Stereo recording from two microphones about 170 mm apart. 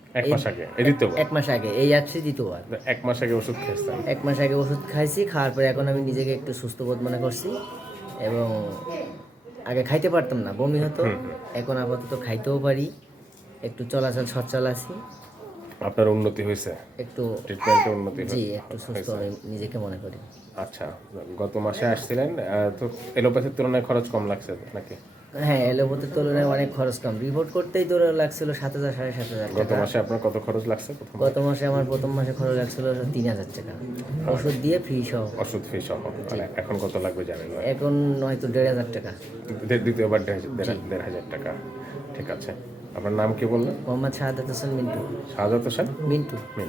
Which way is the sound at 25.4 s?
15° right (ahead or behind).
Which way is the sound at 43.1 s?
15° right (ahead or behind).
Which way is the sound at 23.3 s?
10° right (ahead or behind).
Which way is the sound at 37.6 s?
15° right (ahead or behind).